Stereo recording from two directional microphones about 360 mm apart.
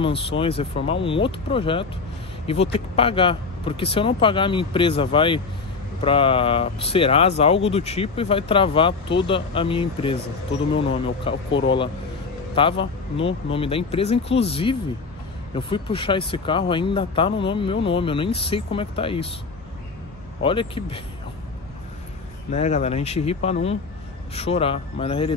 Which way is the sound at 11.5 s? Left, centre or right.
Left.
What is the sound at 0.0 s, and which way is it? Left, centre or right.
Speech, centre.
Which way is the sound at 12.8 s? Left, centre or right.
Centre.